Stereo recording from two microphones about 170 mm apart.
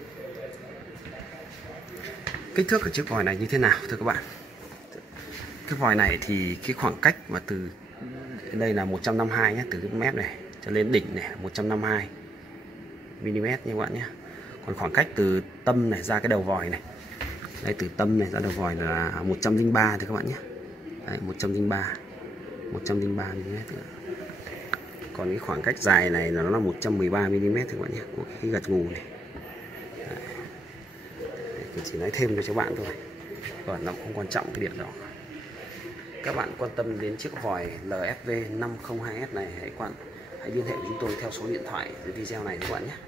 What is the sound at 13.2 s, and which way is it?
A man's voice, 5° left (ahead or behind).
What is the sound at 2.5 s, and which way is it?
A man's voice, 5° left (ahead or behind).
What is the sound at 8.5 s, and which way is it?
A man's voice, centre (ahead or behind).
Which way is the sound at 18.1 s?
20° left (ahead or behind).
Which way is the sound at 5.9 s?
10° left (ahead or behind).